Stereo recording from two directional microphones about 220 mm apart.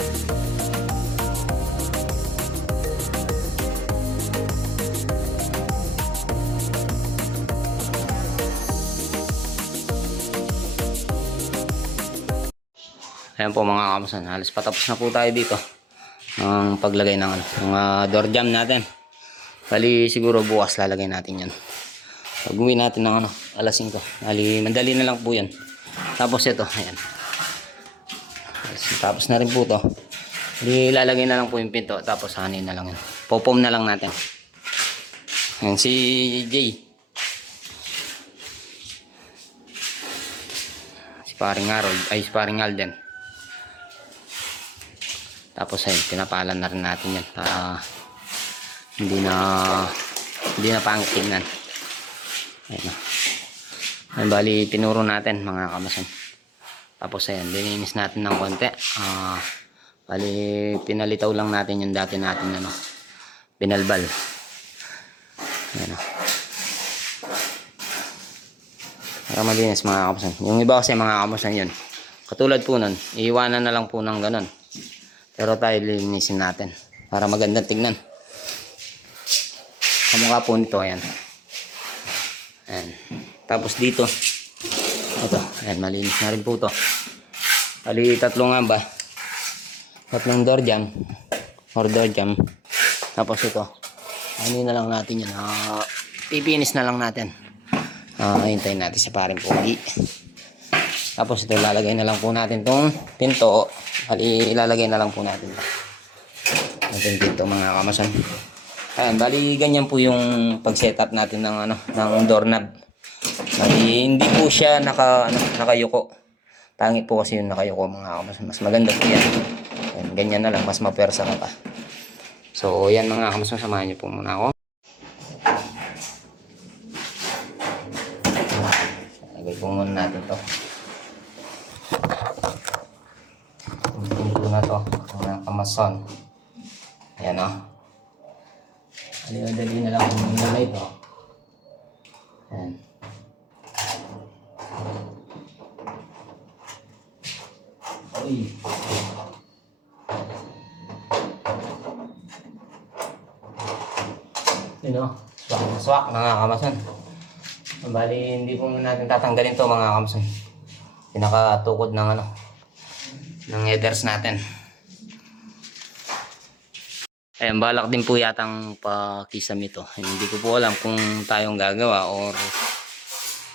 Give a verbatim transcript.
Ayan po mga kamusan, halos patapos na po tayo dito ang paglagay ng mga door jamb natin. Bali siguro bukas lalagay natin yan. Pag-uwi natin ng ano, alas singko. Bali mandali na lang po yan. Tapos ito, ayan. Tapos na rin po to. Bali lalagay na lang po yung pinto. Tapos hanin na lang yan. Popom na lang natin. Ayan si Jay. Si paring Harold, ay si paring Alden. Tapos ay pinapalan na rin natin yan para hindi na hindi na pangit tingnan. Ayun na. Ay, bali tinuro natin mga kamasan. Tapos ayan, dininis natin ng konti. Uh, bali pinalitaw lang natin yung dati natin ano, binalbal. Ayun na. Para malinis mga kamasan. Yung iba kasi mga kamasan yun. Katulad po nun, iiwanan na lang po ng ganun. Pero tayo linisin natin para magandang tignan. Kamukha po nito, ayan. Ayan. Tapos dito, ito, ayan, malinis na rin po ito. Bali, tatlong nga ba? Tatlong door jamb. Or door jamb. Tapos ito, ano na lang natin yun. Uh, pipinis na lang natin. Uh, hintayin natin sa paring pogi. Tapos ito, lalagay na lang po natin itong pinto. Bali, ilalagay na lang po natin natin dito mga kamasan. Ayan, bali ganyan po yung pag-setup natin ng ano, ng doorknob. Bali, hindi po siya naka ano, nakayuko. Pangit po kasi yung nakayuko mga kamasan. Mas maganda po yan. Ayan, ganyan na lang, mas mapersa ka pa. So, yan mga kamasan, samahan niyo po muna ako. Lagay po muna natin to. Ito na to, mga kamason. Ayan o. Dali na lang kung muna ito. Ayan. Uy. Yun o. Swak na swak mga kamason. Bali, hindi po natin tatanggalin to mga kamason. Pinakatukod ng ano, ng headers natin. Ayan, balak din po yatang pakisam ito. Hindi ko po alam kung tayong gagawa or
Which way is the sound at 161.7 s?
15° left (ahead or behind).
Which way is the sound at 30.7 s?
25° left (ahead or behind).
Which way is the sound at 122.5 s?
5° right (ahead or behind).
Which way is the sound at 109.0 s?
20° left (ahead or behind).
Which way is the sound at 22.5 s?
35° left (ahead or behind).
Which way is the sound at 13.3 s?
5° left (ahead or behind).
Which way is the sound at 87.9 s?
15° left (ahead or behind).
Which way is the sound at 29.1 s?
35° left (ahead or behind).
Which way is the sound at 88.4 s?
35° left (ahead or behind).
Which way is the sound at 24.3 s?
15° left (ahead or behind).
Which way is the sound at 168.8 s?
15° left (ahead or behind).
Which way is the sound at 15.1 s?
15° left (ahead or behind).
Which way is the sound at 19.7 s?
15° left (ahead or behind).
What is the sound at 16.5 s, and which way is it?
Speech, 20° left (ahead or behind).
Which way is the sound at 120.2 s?
15° left (ahead or behind).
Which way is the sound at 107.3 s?
40° left (ahead or behind).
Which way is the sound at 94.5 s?
25° left (ahead or behind).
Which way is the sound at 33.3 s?
10° left (ahead or behind).